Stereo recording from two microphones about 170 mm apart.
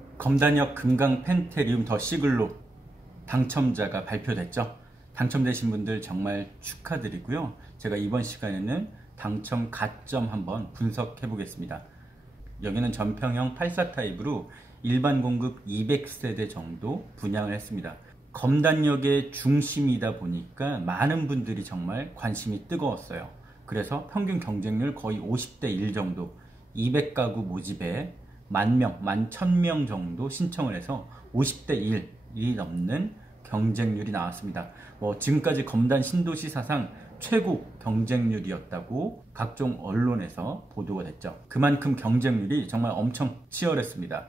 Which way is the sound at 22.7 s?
15° right (ahead or behind).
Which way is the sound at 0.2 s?
10° right (ahead or behind).